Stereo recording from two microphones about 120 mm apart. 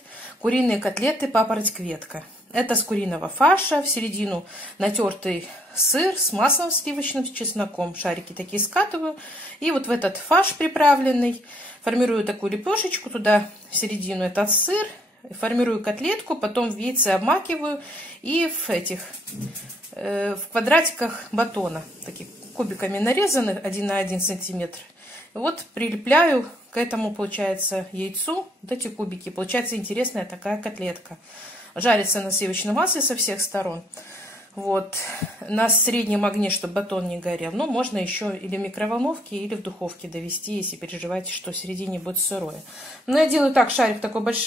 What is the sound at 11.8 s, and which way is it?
Speech, centre (ahead or behind).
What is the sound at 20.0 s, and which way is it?
Speech, 5° left (ahead or behind).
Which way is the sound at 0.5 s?
10° left (ahead or behind).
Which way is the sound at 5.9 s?
15° left (ahead or behind).